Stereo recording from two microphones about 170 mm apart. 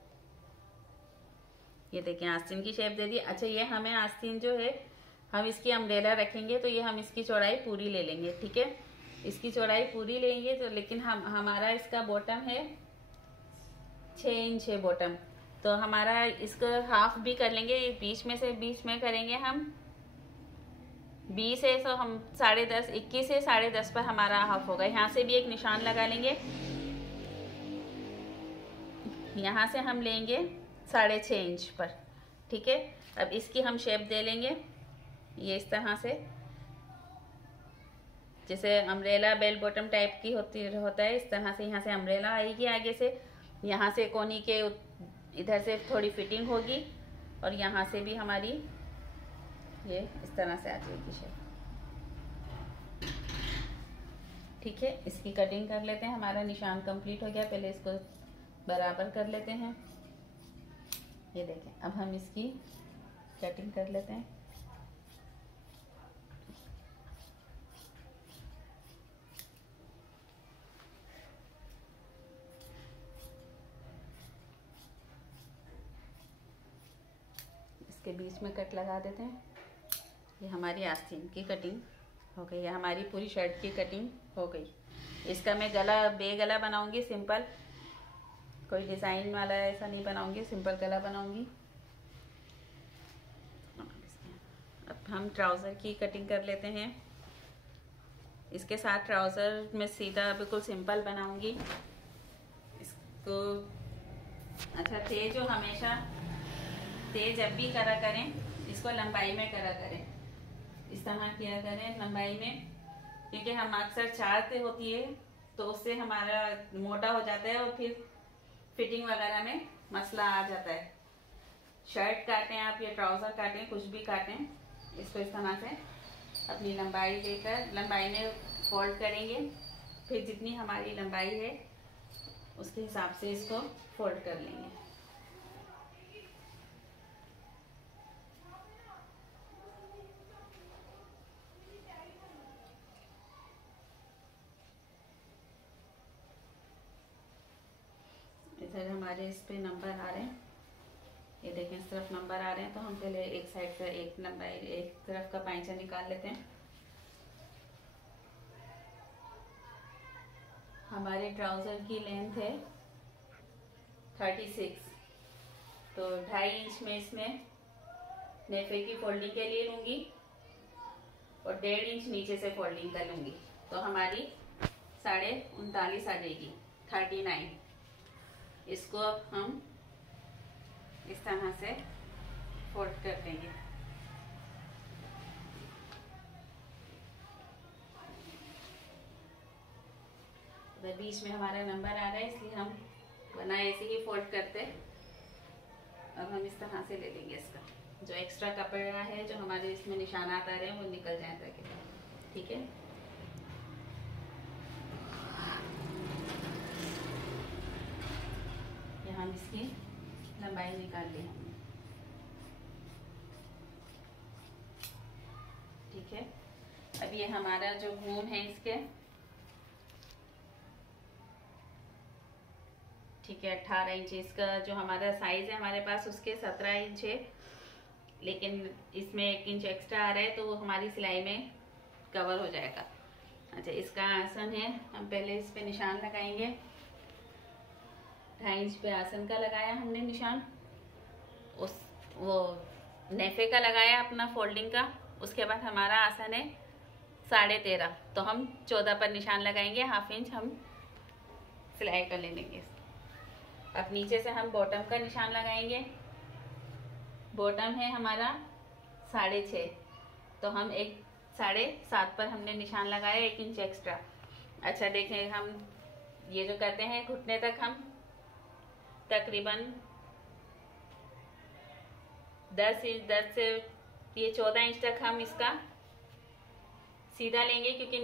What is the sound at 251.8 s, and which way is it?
A woman's voice, centre (ahead or behind).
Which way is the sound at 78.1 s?
15° right (ahead or behind).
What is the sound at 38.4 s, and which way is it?
A woman's voice, centre (ahead or behind).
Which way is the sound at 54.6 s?
10° left (ahead or behind).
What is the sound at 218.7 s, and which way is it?
A woman's voice, centre (ahead or behind).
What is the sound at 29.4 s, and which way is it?
A woman's voice, centre (ahead or behind).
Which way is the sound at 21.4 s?
Centre (ahead or behind).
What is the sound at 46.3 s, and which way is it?
Speech, 10° right (ahead or behind).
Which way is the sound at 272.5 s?
15° left (ahead or behind).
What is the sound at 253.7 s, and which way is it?
A woman's voice, 20° left (ahead or behind).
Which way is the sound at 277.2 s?
20° left (ahead or behind).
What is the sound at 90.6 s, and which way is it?
A woman's voice, 5° left (ahead or behind).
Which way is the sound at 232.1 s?
10° right (ahead or behind).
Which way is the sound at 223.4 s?
5° right (ahead or behind).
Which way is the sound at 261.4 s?
15° left (ahead or behind).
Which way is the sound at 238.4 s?
25° right (ahead or behind).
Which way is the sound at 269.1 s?
10° left (ahead or behind).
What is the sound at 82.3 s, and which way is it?
A woman's voice, 10° right (ahead or behind).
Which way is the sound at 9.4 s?
20° left (ahead or behind).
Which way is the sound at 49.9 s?
15° right (ahead or behind).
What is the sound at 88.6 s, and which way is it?
A woman's voice, 15° right (ahead or behind).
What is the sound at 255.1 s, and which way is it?
A woman's voice, 15° left (ahead or behind).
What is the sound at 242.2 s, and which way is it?
A woman's voice, 10° right (ahead or behind).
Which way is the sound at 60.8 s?
20° left (ahead or behind).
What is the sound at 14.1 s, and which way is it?
A woman's voice, 25° left (ahead or behind).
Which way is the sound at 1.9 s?
5° right (ahead or behind).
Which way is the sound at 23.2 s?
Centre (ahead or behind).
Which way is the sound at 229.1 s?
5° right (ahead or behind).